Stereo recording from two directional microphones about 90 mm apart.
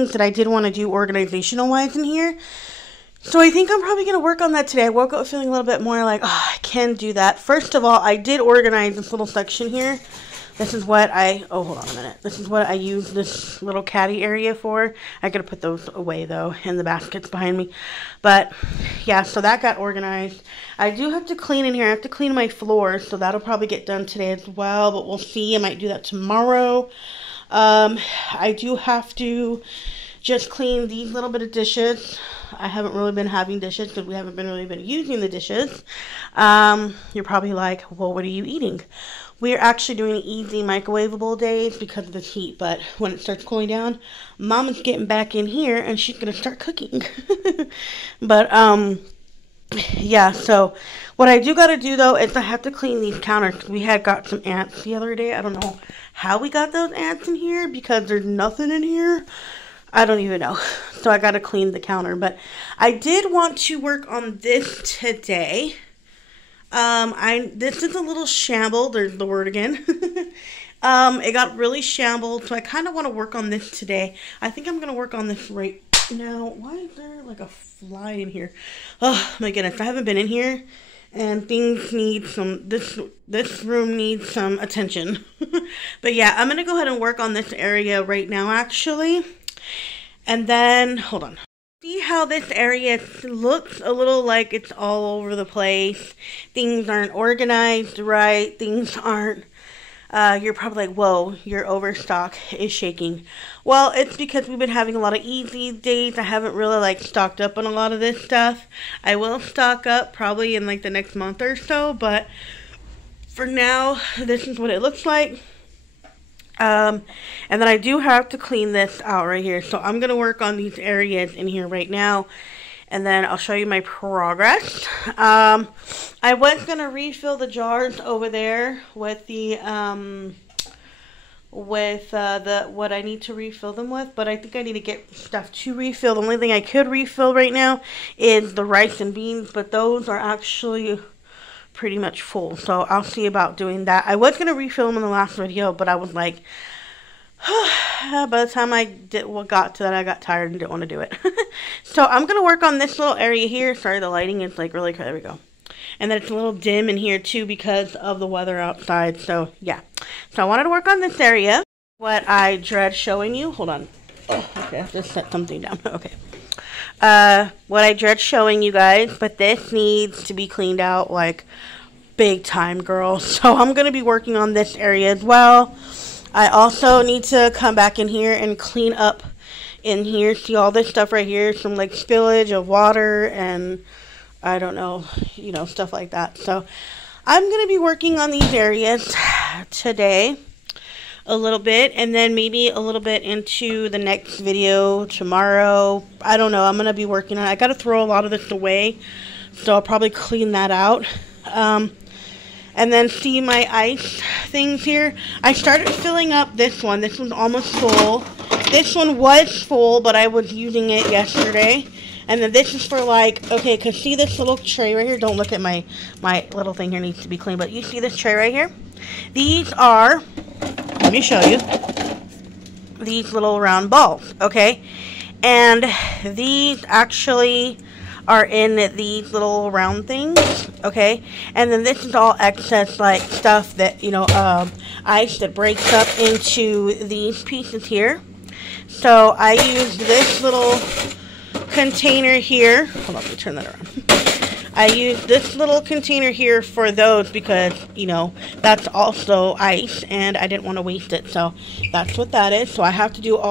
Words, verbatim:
that I did want to do organizational wise in here. So I think I'm probably going to work on that today. I woke up feeling a little bit more like, oh, I can do that. First of all, I did organize this little section here. This is what I, oh, hold on a minute. This is what I use this little caddy area for. I gotta put those away though, in the baskets behind me. But yeah, so that got organized. I do have to clean in here. I have to clean my floors, so that'll probably get done today as well, but we'll see. I might do that tomorrow. Um, I do have to just clean these little bit of dishes. I haven't really been having dishes because we haven't been really been using the dishes. Um, you're probably like, well, what are you eating? We're actually doing easy microwavable days because of this heat, but when it starts cooling down, Mama's getting back in here and she's going to start cooking. But, um, yeah, so what I do got to do, though, is I have to clean these counters. We had got some ants the other day. I don't know how we got those ants in here because there's nothing in here. I don't even know. So I got to clean the counter. But I did want to work on this today. Um, I, this is a little shamble. There's the word again. um, it got really shambled. So I kind of want to work on this today. I think I'm going to work on this right now. Why is there like a fly in here? Oh my goodness. I haven't been in here and things need some, this, this room needs some attention. But yeah, I'm going to go ahead and work on this area right now actually. And then, hold on. See how this area looks a little like it's all over the place. Things aren't organized right. Things aren't, uh, you're probably like, whoa, your overstock is shaking. Well, it's because we've been having a lot of easy days. I haven't really like stocked up on a lot of this stuff. I will stock up probably in like the next month or so. But for now, this is what it looks like. Um, and then I do have to clean this out right here. So I'm going to work on these areas in here right now. And then I'll show you my progress. Um, I was going to refill the jars over there with the, um, with, uh, the, what I need to refill them with. But I think I need to get stuff to refill. The only thing I could refill right now is the rice and beans. But those are actually pretty much full, so I'll see about doing that. I was gonna refill them in the last video, but I was like, by the time I did what got to that, I got tired and didn't want to do it. So I'm gonna work on this little area here. Sorry, the lighting is like really, there we go. And then it's a little dim in here too because of the weather outside. So yeah, so I wanted to work on this area. What I dread showing you. Hold on. Oh, okay, I have to set something down. Okay. Uh, what I dread showing you guys, but this needs to be cleaned out like big time, girl. So I'm going to be working on this area as well. I also need to come back in here and clean up in here. See all this stuff right here, some like spillage of water and I don't know, you know, stuff like that. So I'm going to be working on these areas today a little bit, and then maybe a little bit into the next video tomorrow. I don't know. I'm going to be working on it. I got to throw a lot of this away, so I'll probably clean that out. Um, and then see my ice things here. I started filling up this one. This one's almost full. This one was full, but I was using it yesterday. And then this is for like, okay, because see this little tray right here? Don't look at my, my little thing here needs to be clean, but you see this tray right here? These are, let me show you, these little round balls, okay? And these actually are in these little round things, okay? And then this is all excess, like, stuff that, you know, um, ice that breaks up into these pieces here. So I used this little container here. Hold on, let me turn that around. I used this little container here for those because, you know, that's also ice and I didn't want to waste it. So that's what that is. So I have to do all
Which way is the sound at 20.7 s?
50° right (ahead or behind).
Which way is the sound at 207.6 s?
65° right (ahead or behind).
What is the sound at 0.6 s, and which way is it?
Speech, 35° right (ahead or behind).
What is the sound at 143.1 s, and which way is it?
Speech, 10° right (ahead or behind).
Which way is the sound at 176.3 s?
80° right.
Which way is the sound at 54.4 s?
20° right (ahead or behind).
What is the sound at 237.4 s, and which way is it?
A woman's voice, 20° right (ahead or behind).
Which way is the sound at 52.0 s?
50° right (ahead or behind).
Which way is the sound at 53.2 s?
15° right (ahead or behind).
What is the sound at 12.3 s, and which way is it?
Speech, 60° right (ahead or behind).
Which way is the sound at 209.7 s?
35° right (ahead or behind).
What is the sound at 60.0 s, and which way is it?
Speech, 30° right (ahead or behind).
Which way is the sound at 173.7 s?
60° right (ahead or behind).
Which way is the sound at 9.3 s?
55° right (ahead or behind).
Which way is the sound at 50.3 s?
55° right (ahead or behind).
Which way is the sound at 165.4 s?
80° right.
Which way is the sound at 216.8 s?
20° right (ahead or behind).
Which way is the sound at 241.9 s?
30° right (ahead or behind).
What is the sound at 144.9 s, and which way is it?
Speech, 5° right (ahead or behind).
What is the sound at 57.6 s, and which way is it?
Speech, 50° right (ahead or behind).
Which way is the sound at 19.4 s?
55° right (ahead or behind).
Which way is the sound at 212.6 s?
90° right.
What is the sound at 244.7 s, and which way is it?
Speech, 30° right (ahead or behind).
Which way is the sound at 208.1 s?
90° right.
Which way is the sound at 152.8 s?
30° right (ahead or behind).